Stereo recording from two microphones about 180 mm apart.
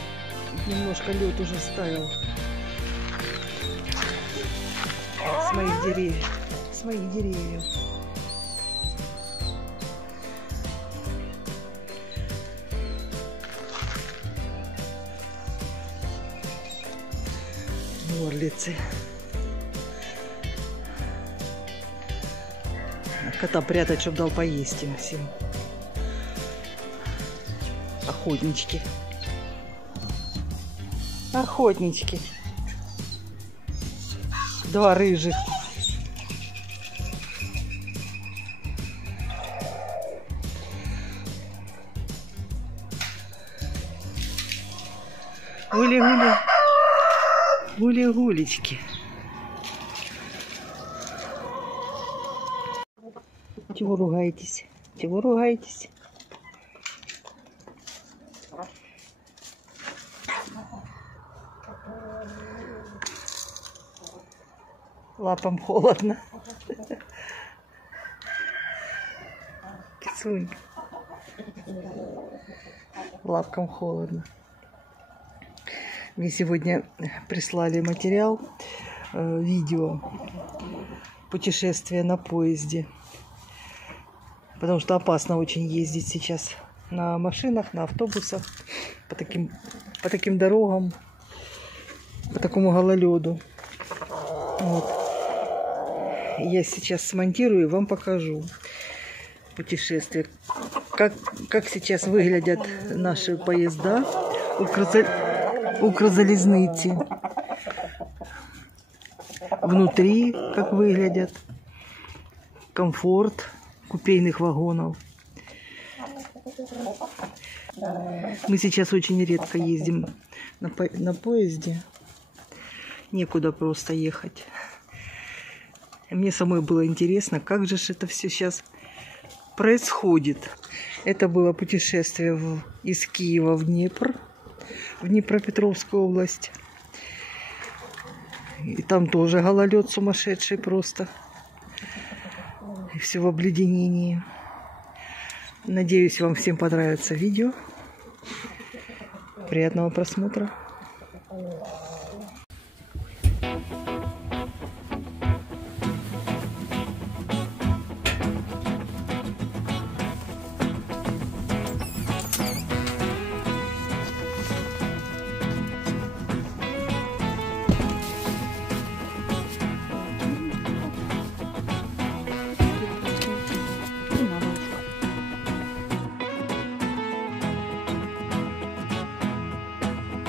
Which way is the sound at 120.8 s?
20° left (ahead or behind).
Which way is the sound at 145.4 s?
10° left (ahead or behind).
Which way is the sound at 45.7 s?
5° right (ahead or behind).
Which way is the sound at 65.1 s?
15° left (ahead or behind).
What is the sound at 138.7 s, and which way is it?
Speech, 5° left (ahead or behind).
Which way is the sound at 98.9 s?
10° left (ahead or behind).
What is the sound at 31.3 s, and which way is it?
Speech, 10° right (ahead or behind).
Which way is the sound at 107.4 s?
15° left (ahead or behind).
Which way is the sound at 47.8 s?
5° right (ahead or behind).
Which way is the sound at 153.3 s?
Centre (ahead or behind).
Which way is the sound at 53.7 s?
Centre (ahead or behind).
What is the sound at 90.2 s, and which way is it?
Speech, 10° left (ahead or behind).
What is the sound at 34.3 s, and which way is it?
Speech, 10° right (ahead or behind).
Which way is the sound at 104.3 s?
10° left (ahead or behind).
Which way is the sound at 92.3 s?
15° left (ahead or behind).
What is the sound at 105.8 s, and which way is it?
Speech, 10° left (ahead or behind).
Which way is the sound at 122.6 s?
10° left (ahead or behind).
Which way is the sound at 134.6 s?
10° left (ahead or behind).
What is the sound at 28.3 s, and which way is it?
Speech, centre (ahead or behind).